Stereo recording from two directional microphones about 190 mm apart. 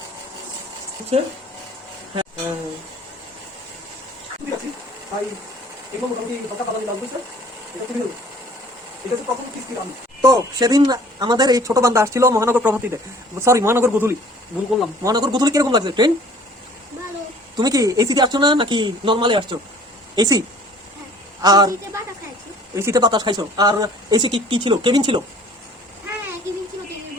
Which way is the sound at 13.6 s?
15° right (ahead or behind).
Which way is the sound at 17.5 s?
20° right (ahead or behind).